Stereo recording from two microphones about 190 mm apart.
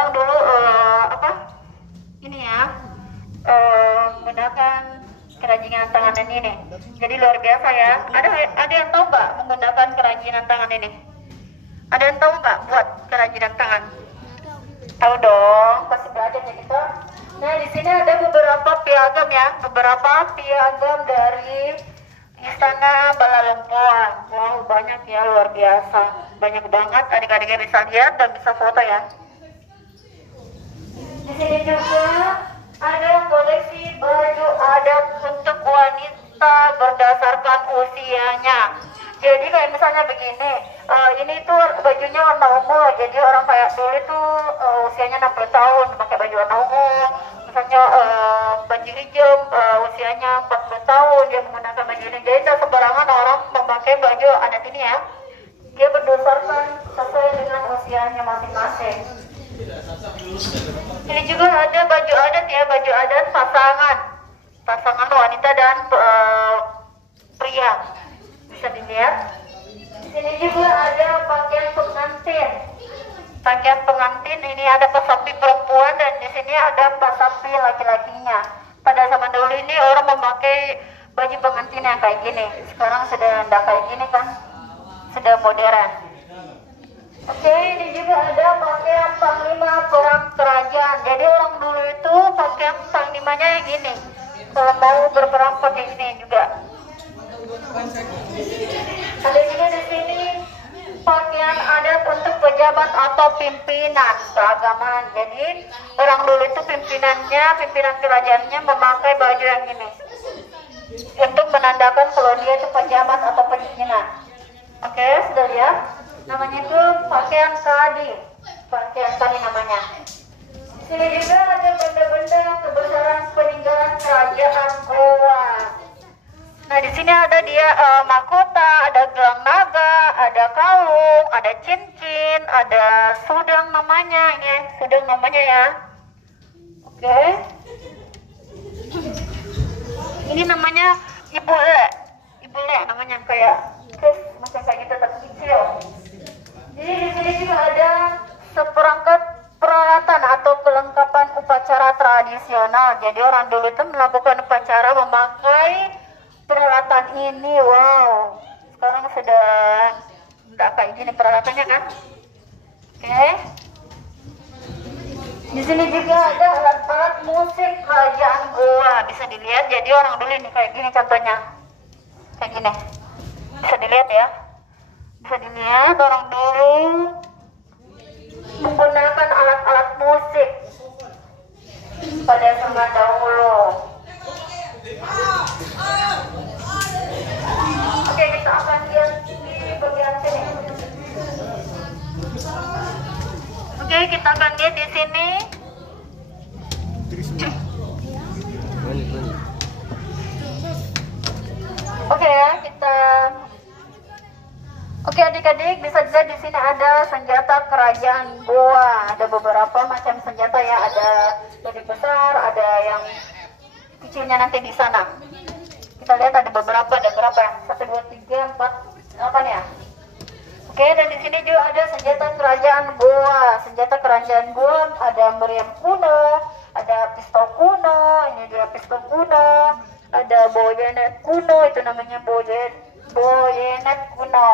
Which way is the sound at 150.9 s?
10° right (ahead or behind).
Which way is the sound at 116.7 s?
20° right (ahead or behind).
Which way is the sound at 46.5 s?
10° right (ahead or behind).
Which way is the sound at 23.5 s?
30° left (ahead or behind).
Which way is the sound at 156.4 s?
40° right (ahead or behind).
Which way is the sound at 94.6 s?
15° right (ahead or behind).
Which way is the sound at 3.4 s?
50° left (ahead or behind).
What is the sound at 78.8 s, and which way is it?
Speech, centre (ahead or behind).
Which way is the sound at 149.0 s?
10° right (ahead or behind).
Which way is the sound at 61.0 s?
20° right (ahead or behind).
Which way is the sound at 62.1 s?
5° right (ahead or behind).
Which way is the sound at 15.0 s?
Centre (ahead or behind).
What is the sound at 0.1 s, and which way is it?
Music, 15° left (ahead or behind).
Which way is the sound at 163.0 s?
45° right (ahead or behind).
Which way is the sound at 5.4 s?
50° left (ahead or behind).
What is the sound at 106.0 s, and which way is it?
A woman's voice, 15° right (ahead or behind).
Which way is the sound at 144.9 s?
55° left (ahead or behind).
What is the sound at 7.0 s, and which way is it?
A woman's voice, 50° left (ahead or behind).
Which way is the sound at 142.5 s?
25° left (ahead or behind).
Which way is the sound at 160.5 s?
50° right (ahead or behind).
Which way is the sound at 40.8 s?
10° right (ahead or behind).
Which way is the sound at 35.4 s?
5° right (ahead or behind).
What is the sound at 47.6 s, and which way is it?
Speech, 10° right (ahead or behind).